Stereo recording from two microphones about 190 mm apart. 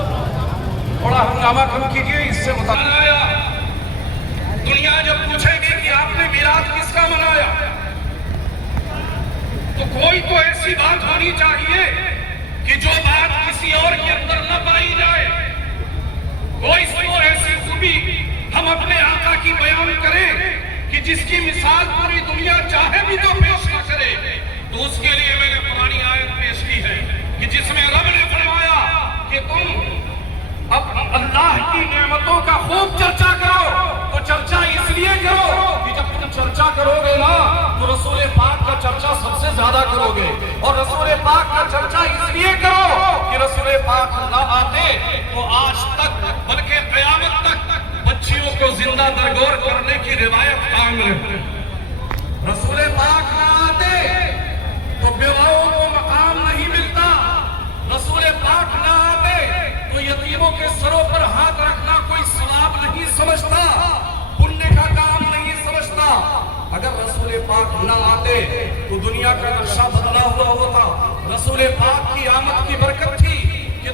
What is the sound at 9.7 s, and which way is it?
Speech, 65° left (ahead or behind).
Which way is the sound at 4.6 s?
60° left (ahead or behind).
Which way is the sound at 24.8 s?
65° left (ahead or behind).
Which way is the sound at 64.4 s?
55° left (ahead or behind).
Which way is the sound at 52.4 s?
50° left (ahead or behind).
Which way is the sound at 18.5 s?
60° left (ahead or behind).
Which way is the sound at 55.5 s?
55° left (ahead or behind).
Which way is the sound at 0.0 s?
Centre (ahead or behind).